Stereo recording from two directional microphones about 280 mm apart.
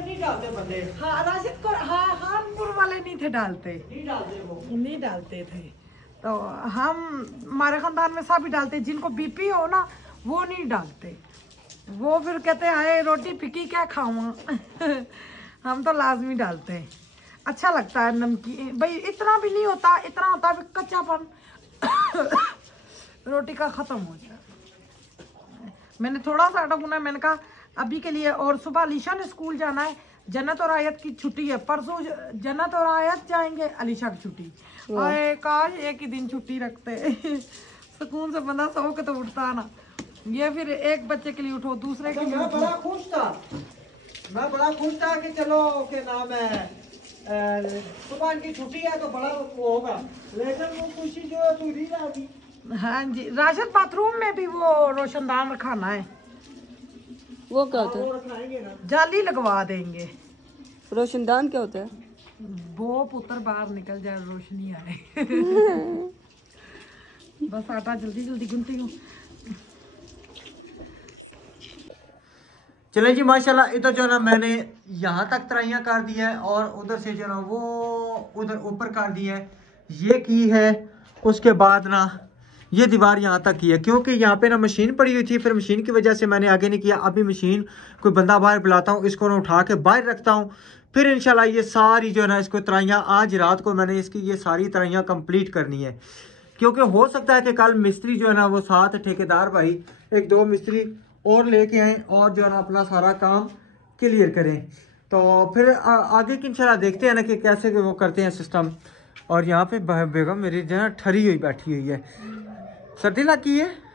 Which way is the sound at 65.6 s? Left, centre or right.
Centre.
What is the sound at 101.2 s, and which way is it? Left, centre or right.
Speech, left.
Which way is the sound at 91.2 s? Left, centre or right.
Centre.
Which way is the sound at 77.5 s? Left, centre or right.
Centre.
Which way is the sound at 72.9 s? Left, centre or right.
Centre.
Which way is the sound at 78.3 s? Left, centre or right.
Centre.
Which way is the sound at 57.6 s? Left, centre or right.
Centre.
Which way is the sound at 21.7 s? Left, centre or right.
Centre.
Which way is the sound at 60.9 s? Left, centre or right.
Centre.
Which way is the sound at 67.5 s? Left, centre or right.
Centre.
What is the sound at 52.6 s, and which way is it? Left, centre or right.
A woman's voice, centre.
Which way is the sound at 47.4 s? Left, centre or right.
Centre.